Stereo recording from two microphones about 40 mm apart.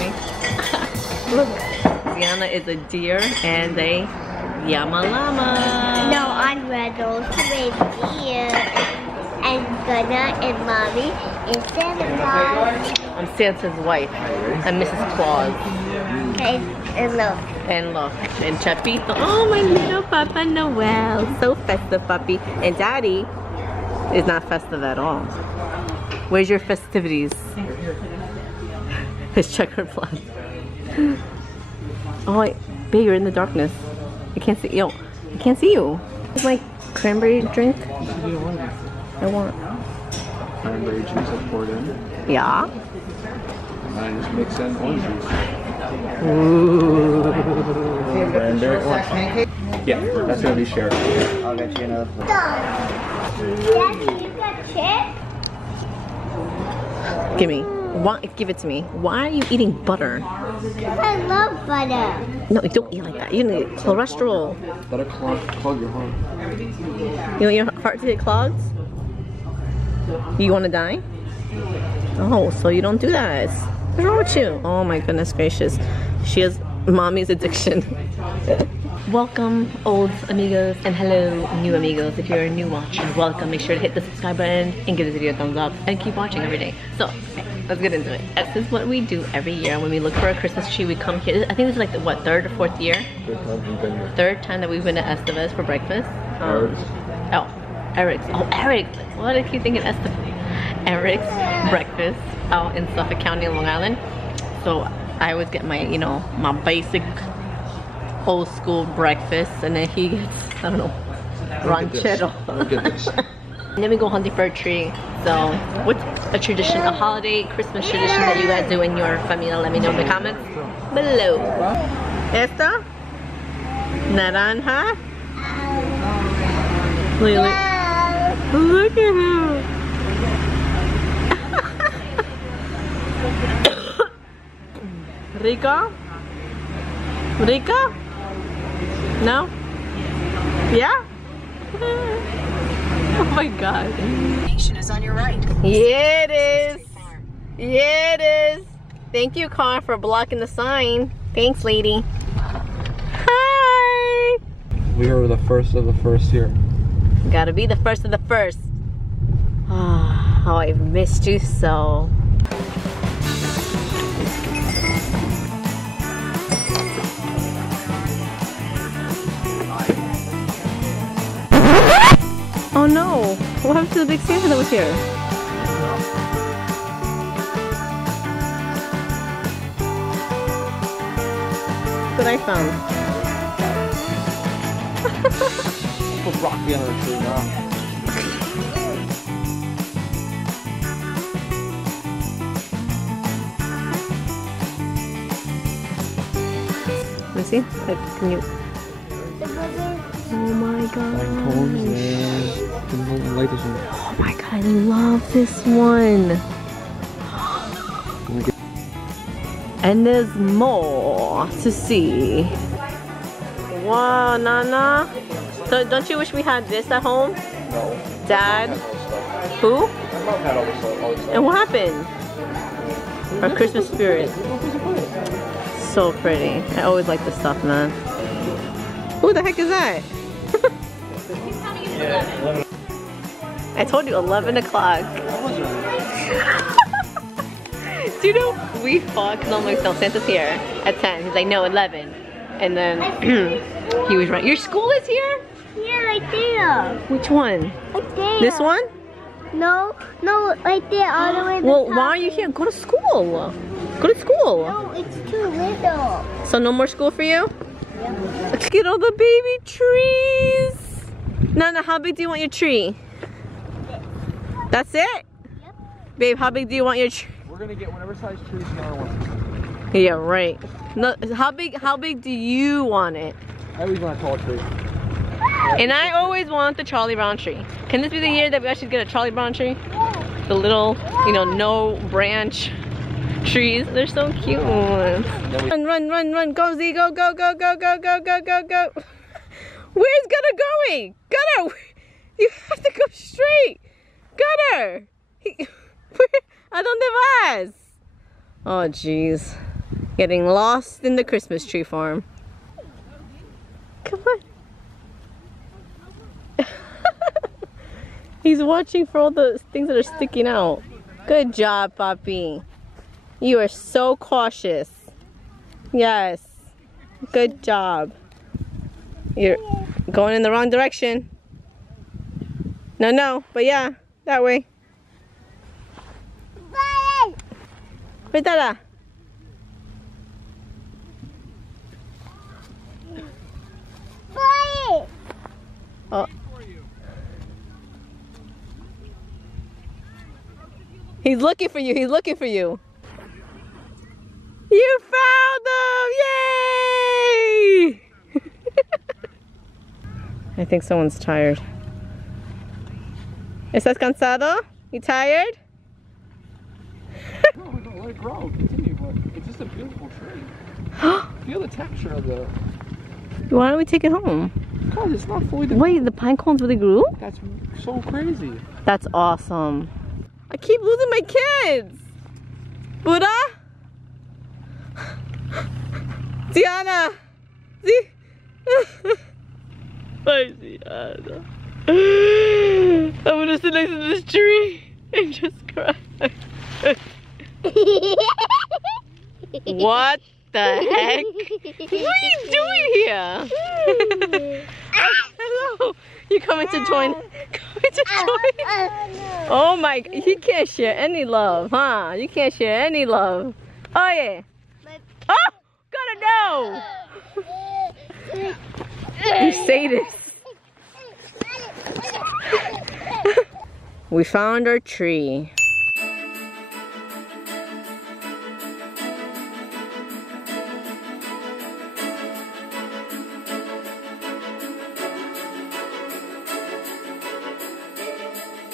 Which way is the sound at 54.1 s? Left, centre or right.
Left.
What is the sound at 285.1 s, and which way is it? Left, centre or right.
Speech, left.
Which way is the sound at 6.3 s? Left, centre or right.
Centre.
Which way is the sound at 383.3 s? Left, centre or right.
Centre.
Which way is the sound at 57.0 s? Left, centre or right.
Left.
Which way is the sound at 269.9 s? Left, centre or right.
Centre.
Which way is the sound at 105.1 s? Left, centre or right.
Centre.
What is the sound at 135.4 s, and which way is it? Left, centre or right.
Speech, centre.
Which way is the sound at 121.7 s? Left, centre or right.
Centre.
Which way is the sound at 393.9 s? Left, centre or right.
Centre.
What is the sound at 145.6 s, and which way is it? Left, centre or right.
Speech, centre.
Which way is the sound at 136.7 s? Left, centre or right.
Left.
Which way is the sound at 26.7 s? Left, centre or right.
Centre.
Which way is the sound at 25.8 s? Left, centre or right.
Left.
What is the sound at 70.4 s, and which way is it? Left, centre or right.
Speech, left.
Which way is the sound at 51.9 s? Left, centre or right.
Centre.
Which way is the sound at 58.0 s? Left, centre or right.
Left.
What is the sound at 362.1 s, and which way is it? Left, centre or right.
Vehicle, right.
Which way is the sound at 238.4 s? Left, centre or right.
Centre.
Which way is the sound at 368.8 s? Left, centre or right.
Centre.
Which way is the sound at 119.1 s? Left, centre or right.
Centre.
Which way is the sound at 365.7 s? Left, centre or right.
Right.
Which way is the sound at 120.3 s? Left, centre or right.
Centre.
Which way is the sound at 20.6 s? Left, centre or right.
Centre.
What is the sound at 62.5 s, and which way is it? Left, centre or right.
Speech, left.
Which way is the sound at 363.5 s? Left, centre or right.
Right.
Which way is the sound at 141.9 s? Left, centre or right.
Left.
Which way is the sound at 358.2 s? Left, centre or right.
Left.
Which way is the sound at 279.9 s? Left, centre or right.
Left.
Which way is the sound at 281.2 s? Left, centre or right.
Left.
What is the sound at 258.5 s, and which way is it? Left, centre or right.
Speech, centre.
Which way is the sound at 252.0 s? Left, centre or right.
Right.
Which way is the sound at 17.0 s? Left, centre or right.
Centre.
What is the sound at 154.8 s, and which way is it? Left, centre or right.
Speech, centre.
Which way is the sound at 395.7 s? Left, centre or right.
Right.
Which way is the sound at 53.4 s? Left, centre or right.
Centre.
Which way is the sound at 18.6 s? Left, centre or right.
Right.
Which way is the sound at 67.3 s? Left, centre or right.
Left.